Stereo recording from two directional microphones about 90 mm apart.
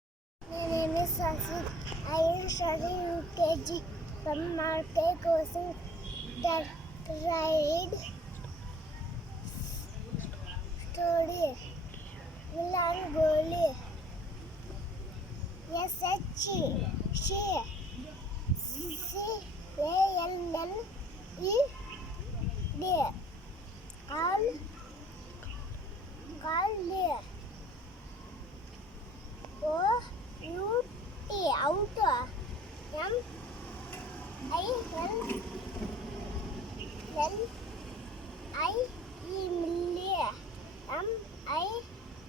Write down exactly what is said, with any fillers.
My name is Saswin. I am studying U K G from Market Coaching that ride story. Milan Goli. S H C C A L N E D. All call there. O U T out. M I L L I E million. M I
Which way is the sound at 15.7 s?
45° left (ahead or behind).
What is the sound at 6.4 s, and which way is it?
A child's voice, 35° left (ahead or behind).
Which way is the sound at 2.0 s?
40° left (ahead or behind).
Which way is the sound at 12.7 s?
40° left (ahead or behind).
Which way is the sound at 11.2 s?
35° left (ahead or behind).